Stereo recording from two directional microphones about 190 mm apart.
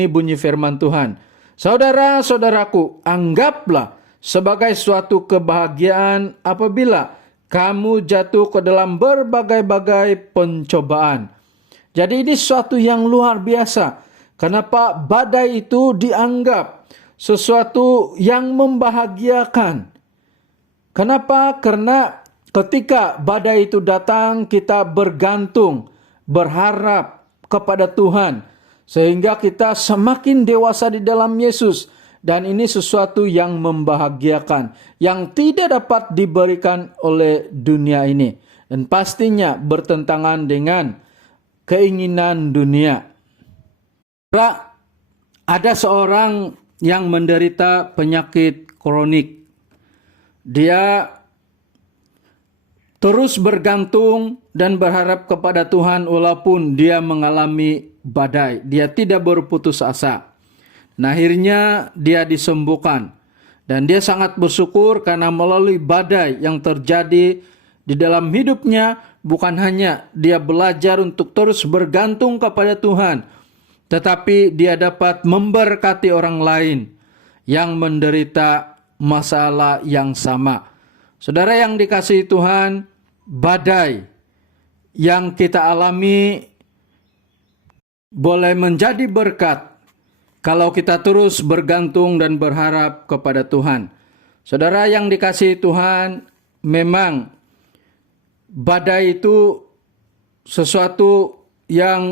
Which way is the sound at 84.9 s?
45° right (ahead or behind).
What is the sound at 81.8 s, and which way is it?
Speech, 45° right (ahead or behind).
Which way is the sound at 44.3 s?
35° right (ahead or behind).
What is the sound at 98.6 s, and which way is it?
Speech, 50° right (ahead or behind).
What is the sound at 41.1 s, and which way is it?
Speech, 35° right (ahead or behind).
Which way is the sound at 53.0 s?
45° right (ahead or behind).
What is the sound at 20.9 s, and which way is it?
A man's voice, 35° right (ahead or behind).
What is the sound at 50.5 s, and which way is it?
Speech, 45° right (ahead or behind).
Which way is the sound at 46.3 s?
30° right (ahead or behind).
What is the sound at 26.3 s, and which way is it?
A man's voice, 35° right (ahead or behind).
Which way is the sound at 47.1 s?
45° right (ahead or behind).